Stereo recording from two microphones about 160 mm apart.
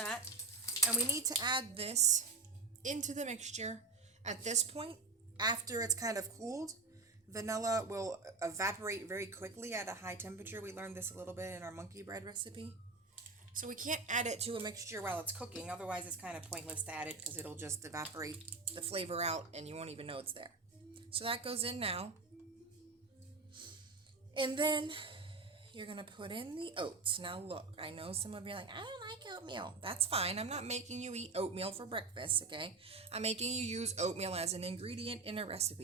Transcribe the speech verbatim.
that. And we need to add this into the mixture at this point. After it's kind of cooled, vanilla will evaporate very quickly at a high temperature. We learned this a little bit in our monkey bread recipe. So we can't add it to a mixture while it's cooking, otherwise it's kind of pointless to add it because it'll just evaporate the flavor out and you won't even know it's there. So that goes in now. And then you're going to put in the oats. Now look, I know some of you are like, I don't like oatmeal. That's fine. I'm not making you eat oatmeal for breakfast, okay? I'm making you use oatmeal as an ingredient in a recipe.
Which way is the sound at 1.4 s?
30° right (ahead or behind).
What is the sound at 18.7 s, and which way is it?
Speech, 35° right (ahead or behind).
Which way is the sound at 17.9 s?
20° right (ahead or behind).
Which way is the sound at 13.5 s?
55° right (ahead or behind).